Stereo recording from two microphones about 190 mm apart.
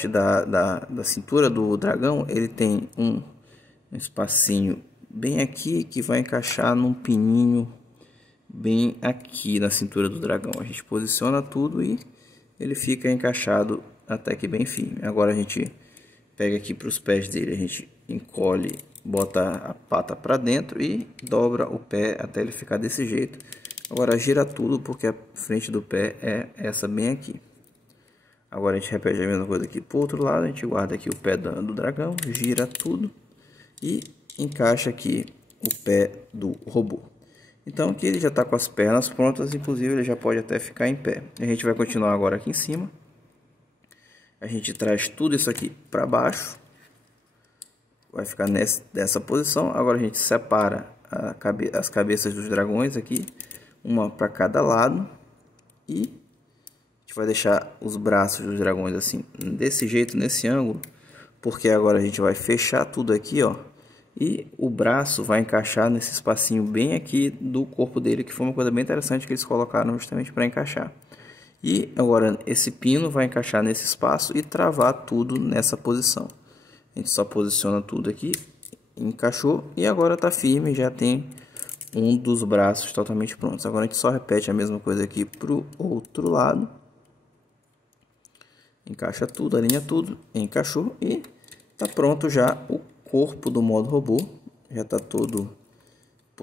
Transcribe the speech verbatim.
da, da, da cintura do dragão, ele tem um, um espacinho bem aqui que vai encaixar num pininho bem aqui na cintura do dragão. A gente posiciona tudo e ele fica encaixado até que bem firme. Agora a gente pega aqui para os pés dele, a gente encolhe, bota a pata para dentro e dobra o pé até ele ficar desse jeito. Agora gira tudo porque a frente do pé é essa bem aqui. Agora a gente repete a mesma coisa aqui pro outro lado, a gente guarda aqui o pé do dragão, gira tudo e encaixa aqui o pé do robô. Então aqui ele já está com as pernas prontas, inclusive ele já pode até ficar em pé. A gente vai continuar agora aqui em cima. A gente traz tudo isso aqui para baixo. Vai ficar nessa, nessa posição. Agora a gente separa a cabe, as cabeças dos dragões aqui, uma para cada lado. E a gente vai deixar os braços dos dragões assim, desse jeito, nesse ângulo. Porque agora a gente vai fechar tudo aqui, ó. E o braço vai encaixar nesse espacinho bem aqui do corpo dele, que foi uma coisa bem interessante que eles colocaram justamente para encaixar. E agora esse pino vai encaixar nesse espaço e travar tudo nessa posição. A gente só posiciona tudo aqui, encaixou e agora está firme, já tem um dos braços totalmente prontos. Agora a gente só repete a mesma coisa aqui para o outro lado. Encaixa tudo, alinha tudo, encaixou e está pronto já o corpo do modo robô. Já está todo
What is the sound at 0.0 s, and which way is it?
Speech, 10° left (ahead or behind).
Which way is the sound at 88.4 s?
20° left (ahead or behind).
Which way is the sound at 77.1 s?
10° left (ahead or behind).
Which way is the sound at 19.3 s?
10° left (ahead or behind).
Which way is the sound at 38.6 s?
10° left (ahead or behind).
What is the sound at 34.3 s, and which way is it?
Speech, 15° left (ahead or behind).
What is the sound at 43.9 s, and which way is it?
Speech, 10° left (ahead or behind).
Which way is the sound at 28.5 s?
10° left (ahead or behind).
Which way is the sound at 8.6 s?
5° left (ahead or behind).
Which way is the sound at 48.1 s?
10° left (ahead or behind).